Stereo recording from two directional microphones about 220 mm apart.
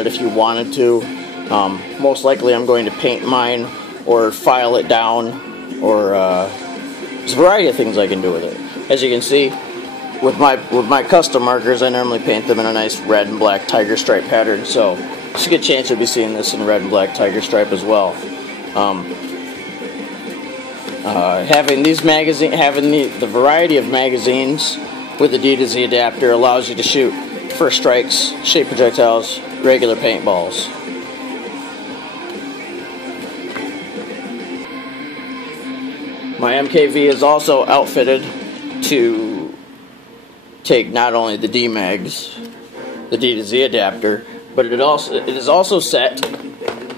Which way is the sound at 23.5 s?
25° left (ahead or behind).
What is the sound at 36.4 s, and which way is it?
Speech, 30° left (ahead or behind).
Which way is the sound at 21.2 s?
25° left (ahead or behind).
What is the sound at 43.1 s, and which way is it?
Speech, 20° left (ahead or behind).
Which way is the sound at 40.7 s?
25° left (ahead or behind).